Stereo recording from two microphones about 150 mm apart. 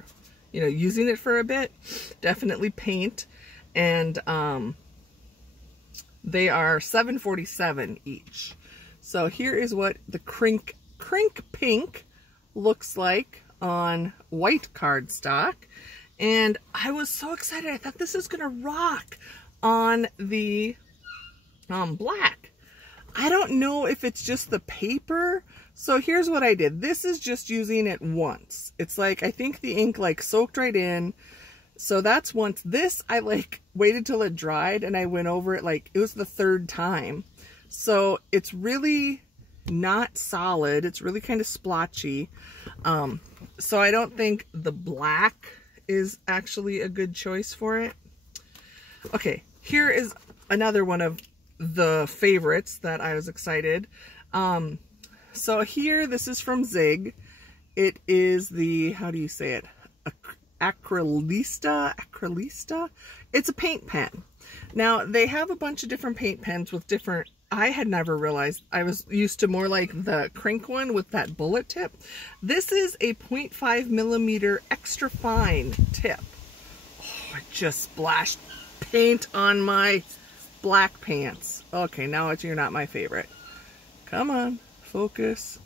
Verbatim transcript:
you know, using it for a bit. Definitely paint. And um, they are seven forty-seven each. So here is what the Crink, Crink Pink looks like on white cardstock. And I was so excited. I thought this is going to rock on the um, black. I don't know if it's just the paper. So here's what I did. This is just using it once. It's like, I think the ink like soaked right in. So that's once. This, I like waited till it dried and I went over it like, it was the third time. So it's really not solid. It's really kind of splotchy. Um, so I don't think the black is actually a good choice for it. Okay, here is another one of the favorites that I was excited. Um, so here, this is from Zig. It is the, how do you say it? Acrylista, Acrylista. It's a paint pen. Now, they have a bunch of different paint pens with different, I had never realized, I was used to more like the Crink one with that bullet tip. This is a point five millimeter extra fine tip. Oh, I just splashed paint on my black pants. Okay, now it's, you're not my favorite. Come on, focus.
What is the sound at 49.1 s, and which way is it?
Speech, 5° right (ahead or behind).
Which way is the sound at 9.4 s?
20° right (ahead or behind).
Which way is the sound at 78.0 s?
10° right (ahead or behind).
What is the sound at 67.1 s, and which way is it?
A woman's voice, 10° left (ahead or behind).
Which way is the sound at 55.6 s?
15° right (ahead or behind).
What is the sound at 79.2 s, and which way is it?
Speech, centre (ahead or behind).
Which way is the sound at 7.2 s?
5° right (ahead or behind).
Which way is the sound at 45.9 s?
5° right (ahead or behind).